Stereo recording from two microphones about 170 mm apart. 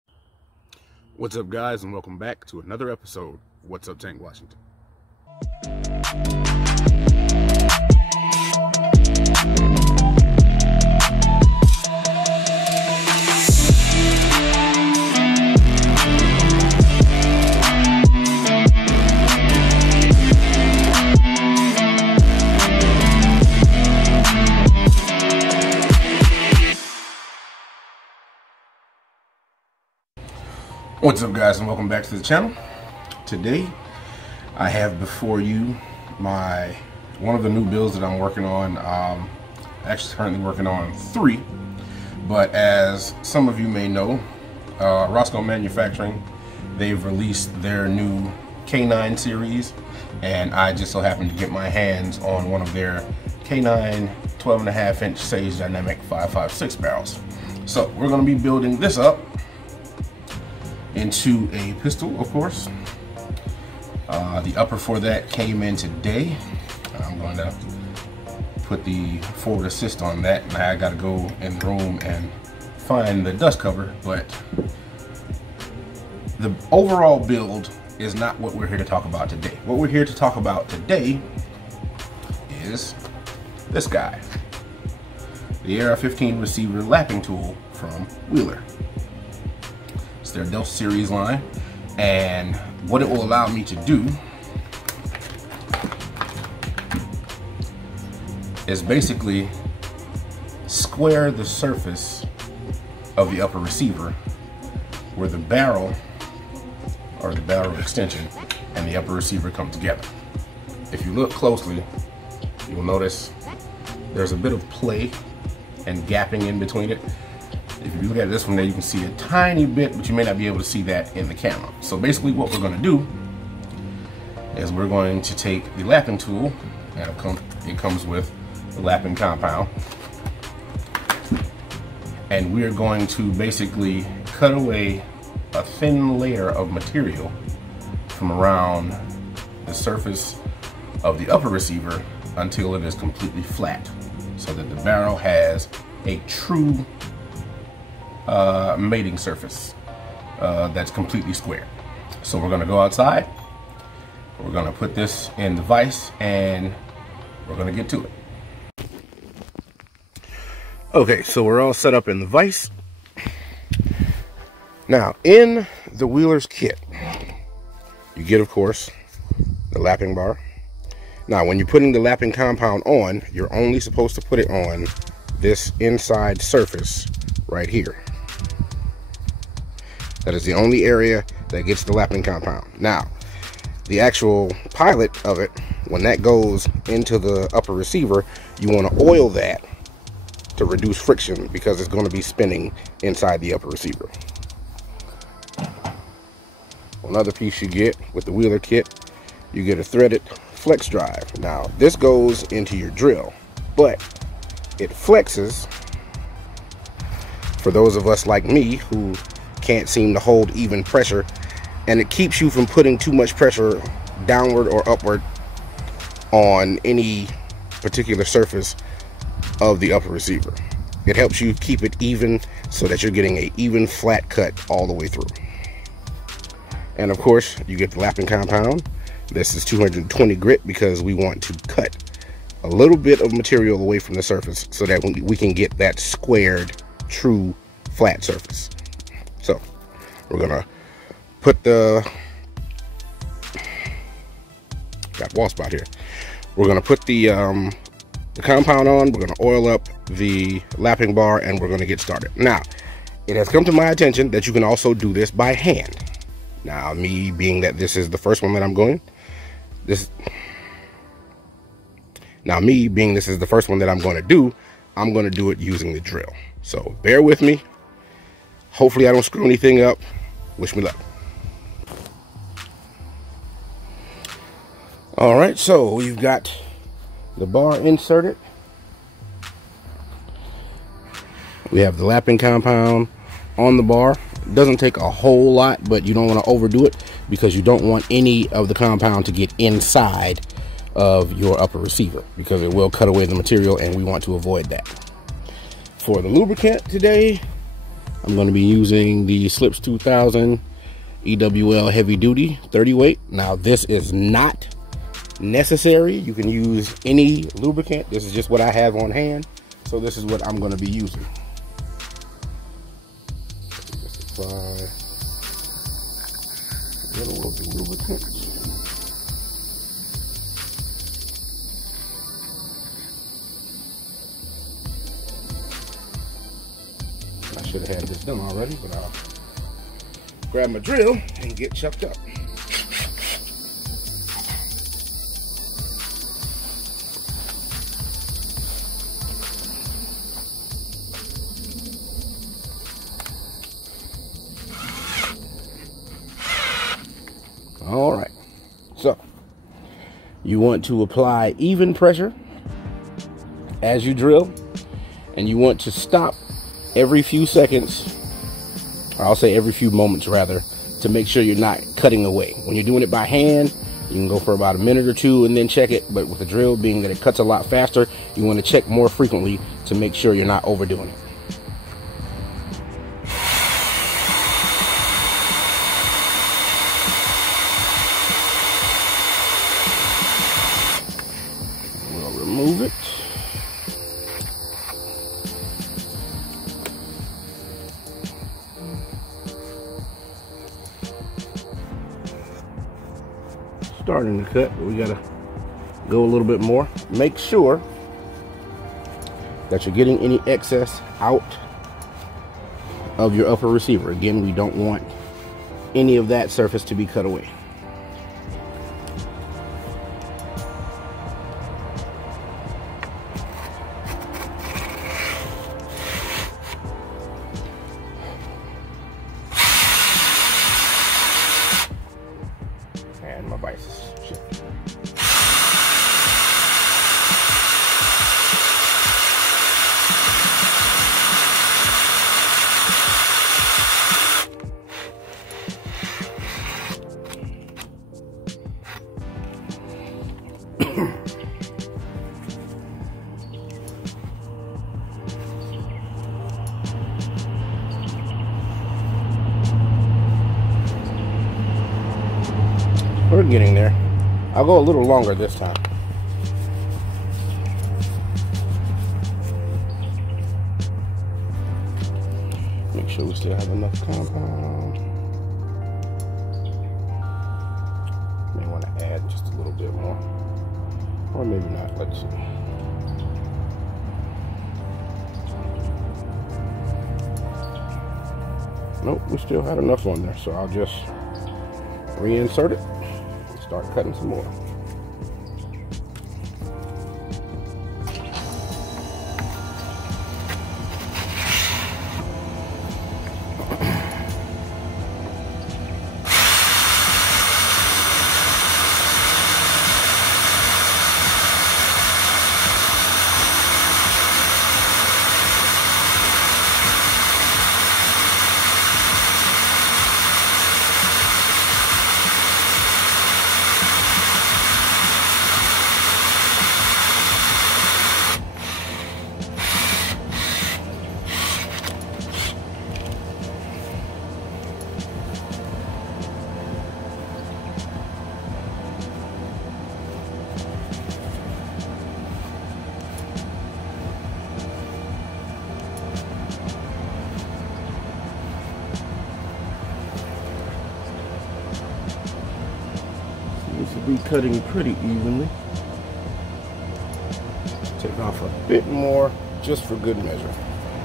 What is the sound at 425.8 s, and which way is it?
Hair dryer, 20° left (ahead or behind).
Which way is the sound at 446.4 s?
Centre (ahead or behind).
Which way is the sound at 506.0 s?
20° left (ahead or behind).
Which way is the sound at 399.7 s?
25° left (ahead or behind).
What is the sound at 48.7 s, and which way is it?
Speech, centre (ahead or behind).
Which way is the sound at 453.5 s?
20° left (ahead or behind).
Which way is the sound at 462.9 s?
40° left (ahead or behind).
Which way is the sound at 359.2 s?
25° left (ahead or behind).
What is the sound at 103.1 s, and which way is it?
Speech, centre (ahead or behind).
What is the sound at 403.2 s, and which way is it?
Speech, 25° left (ahead or behind).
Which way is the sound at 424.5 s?
Centre (ahead or behind).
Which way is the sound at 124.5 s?
5° right (ahead or behind).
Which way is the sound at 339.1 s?
Centre (ahead or behind).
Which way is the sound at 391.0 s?
Centre (ahead or behind).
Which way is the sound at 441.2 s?
Centre (ahead or behind).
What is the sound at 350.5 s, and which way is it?
Speech, 25° left (ahead or behind).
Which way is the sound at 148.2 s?
5° right (ahead or behind).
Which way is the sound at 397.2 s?
25° left (ahead or behind).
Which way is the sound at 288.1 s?
35° left (ahead or behind).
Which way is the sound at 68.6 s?
Centre (ahead or behind).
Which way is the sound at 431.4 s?
15° left (ahead or behind).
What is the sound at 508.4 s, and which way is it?
Vehicle, 20° left (ahead or behind).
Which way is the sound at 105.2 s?
Centre (ahead or behind).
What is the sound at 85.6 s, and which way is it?
Speech, 5° right (ahead or behind).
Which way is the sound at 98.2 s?
Centre (ahead or behind).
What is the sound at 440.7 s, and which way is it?
Cough, 20° left (ahead or behind).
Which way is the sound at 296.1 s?
45° left (ahead or behind).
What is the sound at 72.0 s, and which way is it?
Music, centre (ahead or behind).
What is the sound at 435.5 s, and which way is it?
Music, 10° right (ahead or behind).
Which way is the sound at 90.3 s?
Centre (ahead or behind).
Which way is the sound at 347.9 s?
25° left (ahead or behind).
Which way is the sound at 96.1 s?
20° left (ahead or behind).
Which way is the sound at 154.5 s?
5° right (ahead or behind).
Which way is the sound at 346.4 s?
15° left (ahead or behind).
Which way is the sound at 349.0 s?
30° left (ahead or behind).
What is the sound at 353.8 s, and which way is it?
Speech, 30° left (ahead or behind).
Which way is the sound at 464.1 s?
45° left (ahead or behind).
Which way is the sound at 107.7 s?
5° right (ahead or behind).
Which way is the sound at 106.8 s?
Centre (ahead or behind).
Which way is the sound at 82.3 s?
Centre (ahead or behind).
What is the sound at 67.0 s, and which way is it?
Music, centre (ahead or behind).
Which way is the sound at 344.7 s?
20° left (ahead or behind).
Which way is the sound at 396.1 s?
15° left (ahead or behind).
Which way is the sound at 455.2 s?
30° left (ahead or behind).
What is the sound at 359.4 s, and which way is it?
Speech, 30° left (ahead or behind).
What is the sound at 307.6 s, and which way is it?
Speech, 40° right (ahead or behind).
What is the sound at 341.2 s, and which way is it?
Cricket, centre (ahead or behind).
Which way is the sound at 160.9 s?
10° left (ahead or behind).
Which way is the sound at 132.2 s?
5° right (ahead or behind).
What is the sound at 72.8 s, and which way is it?
Speech, centre (ahead or behind).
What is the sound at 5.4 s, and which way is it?
Music, centre (ahead or behind).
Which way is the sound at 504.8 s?
20° left (ahead or behind).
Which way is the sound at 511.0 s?
20° left (ahead or behind).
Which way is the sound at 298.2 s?
35° left (ahead or behind).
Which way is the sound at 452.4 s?
Centre (ahead or behind).